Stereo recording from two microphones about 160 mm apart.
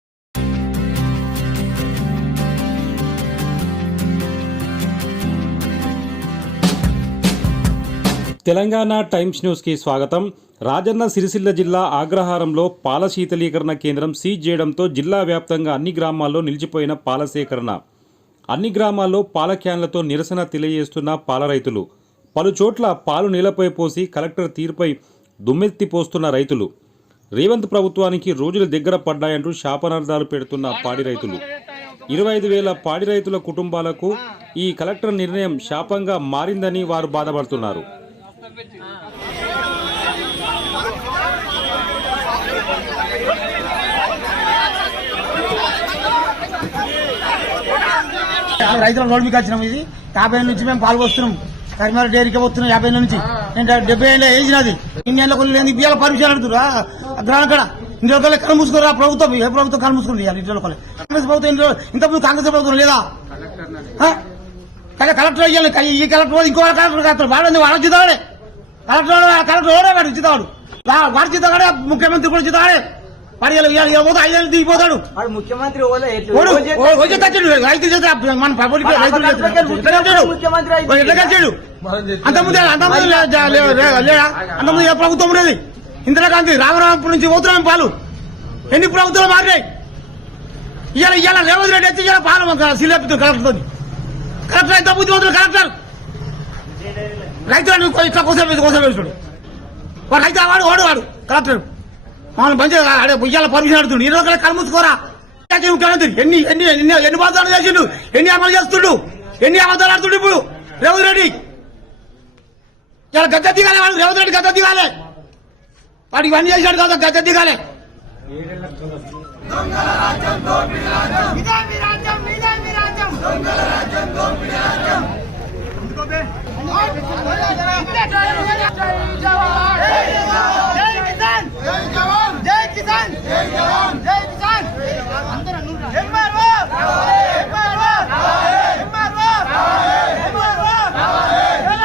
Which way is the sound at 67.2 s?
40° right (ahead or behind).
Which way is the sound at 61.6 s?
20° right (ahead or behind).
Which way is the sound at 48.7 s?
15° right (ahead or behind).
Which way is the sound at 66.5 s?
20° right (ahead or behind).